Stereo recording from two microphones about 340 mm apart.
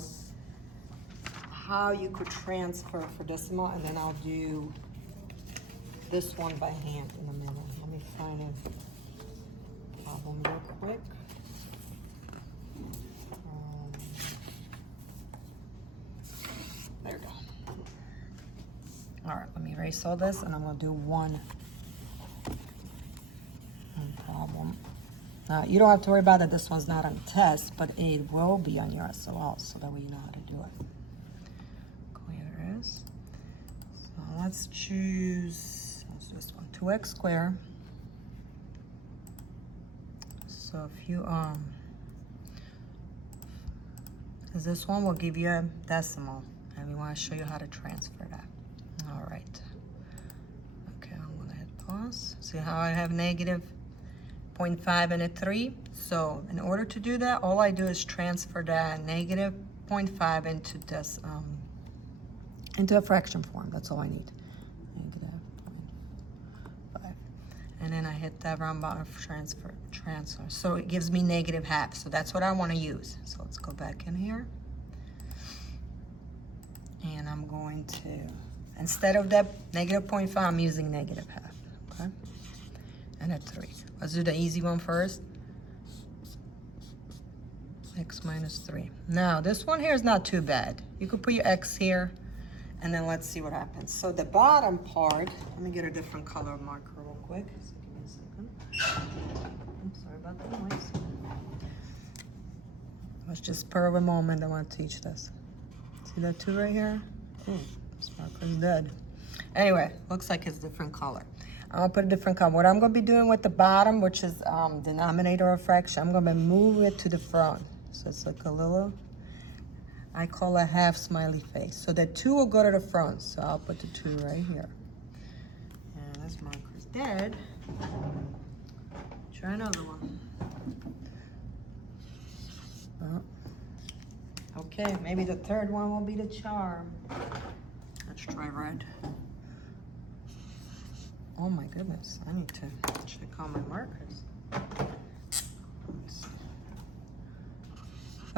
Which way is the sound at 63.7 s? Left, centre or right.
Centre.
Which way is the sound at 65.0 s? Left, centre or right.
Centre.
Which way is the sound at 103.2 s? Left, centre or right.
Centre.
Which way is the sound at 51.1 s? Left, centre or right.
Centre.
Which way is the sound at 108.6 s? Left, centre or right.
Centre.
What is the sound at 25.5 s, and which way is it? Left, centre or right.
Speech, centre.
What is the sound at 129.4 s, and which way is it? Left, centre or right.
A woman's voice, centre.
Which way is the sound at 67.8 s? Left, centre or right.
Centre.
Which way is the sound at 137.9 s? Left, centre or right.
Centre.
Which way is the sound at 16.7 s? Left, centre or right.
Centre.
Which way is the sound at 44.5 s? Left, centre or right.
Centre.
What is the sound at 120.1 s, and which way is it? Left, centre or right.
Speech, centre.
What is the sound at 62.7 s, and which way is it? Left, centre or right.
Speech, centre.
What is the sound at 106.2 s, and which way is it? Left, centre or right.
Speech, centre.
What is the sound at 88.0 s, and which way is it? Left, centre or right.
Speech, centre.